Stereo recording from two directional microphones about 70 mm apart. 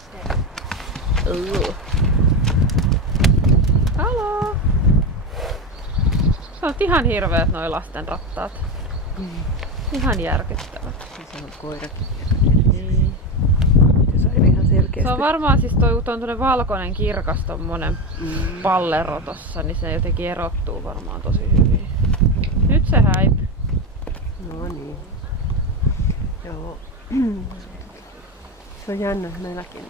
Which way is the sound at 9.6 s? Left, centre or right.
Centre.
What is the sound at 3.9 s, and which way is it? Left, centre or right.
Clip-clop, right.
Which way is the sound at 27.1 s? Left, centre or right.
Left.